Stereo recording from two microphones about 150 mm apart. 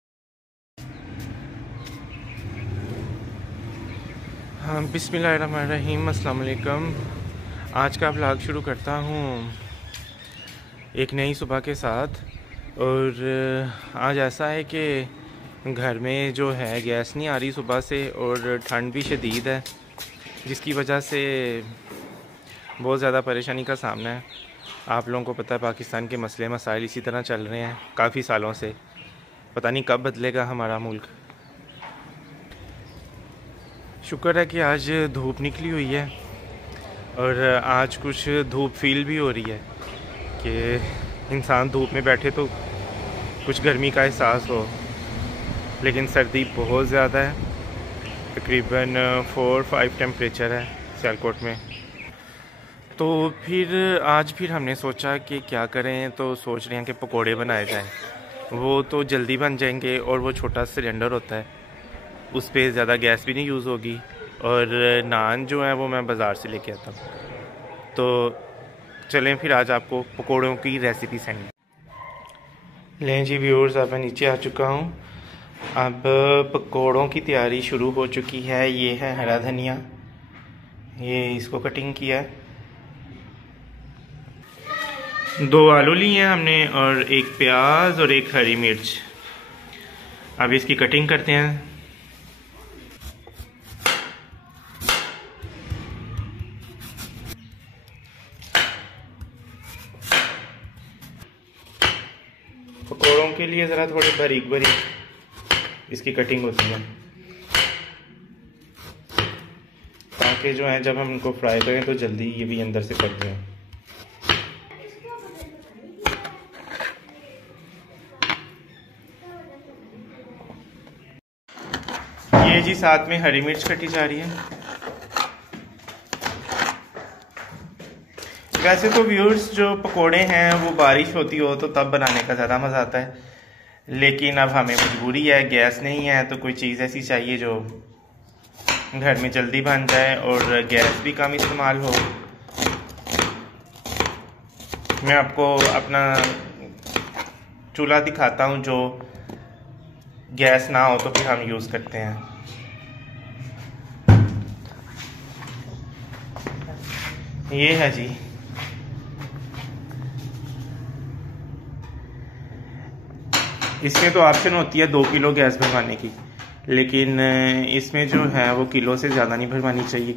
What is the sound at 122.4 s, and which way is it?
Speech, centre (ahead or behind).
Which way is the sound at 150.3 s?
5° right (ahead or behind).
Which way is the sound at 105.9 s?
20° left (ahead or behind).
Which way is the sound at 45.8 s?
5° right (ahead or behind).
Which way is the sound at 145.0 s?
Centre (ahead or behind).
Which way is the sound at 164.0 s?
15° right (ahead or behind).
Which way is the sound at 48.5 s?
5° right (ahead or behind).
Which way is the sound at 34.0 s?
5° right (ahead or behind).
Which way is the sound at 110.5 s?
20° left (ahead or behind).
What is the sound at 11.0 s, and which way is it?
Speech, centre (ahead or behind).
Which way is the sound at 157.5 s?
Centre (ahead or behind).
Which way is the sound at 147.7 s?
Centre (ahead or behind).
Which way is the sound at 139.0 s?
Centre (ahead or behind).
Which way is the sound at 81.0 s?
5° right (ahead or behind).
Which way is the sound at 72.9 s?
5° right (ahead or behind).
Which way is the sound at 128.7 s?
5° right (ahead or behind).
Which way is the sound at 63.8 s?
10° right (ahead or behind).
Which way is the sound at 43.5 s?
5° right (ahead or behind).